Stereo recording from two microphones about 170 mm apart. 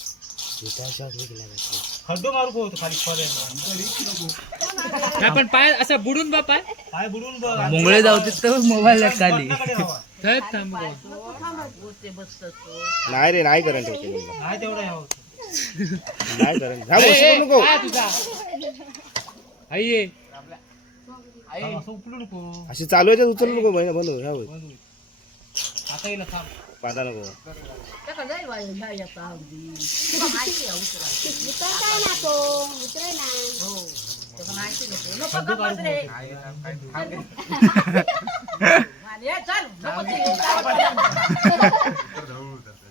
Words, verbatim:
खड्डो मारू को खाली पण पाय असं बुडून बा पाय पाय बुडून बा मुंगळे जाऊते तर मोबाईल खाली थांब नाही रे नाही करंट होते नाही तेवढा यावं नाही करंट जा बसू नको तुझा आई आई असं उचलू नको अशी चालवायचं उचलू नको बंद बंद ह्या आता येईल थांब पादा नको त्याका जाईल वाय जाय आता अगदी तुला माहिती आहे उचला उचलता ना तो उचले ना हो त्याका माहिती नको नको बस रे माने चल नको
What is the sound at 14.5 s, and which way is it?
Speech, 40° left (ahead or behind).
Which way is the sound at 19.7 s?
60° left (ahead or behind).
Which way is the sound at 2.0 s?
45° left (ahead or behind).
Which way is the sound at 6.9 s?
40° left (ahead or behind).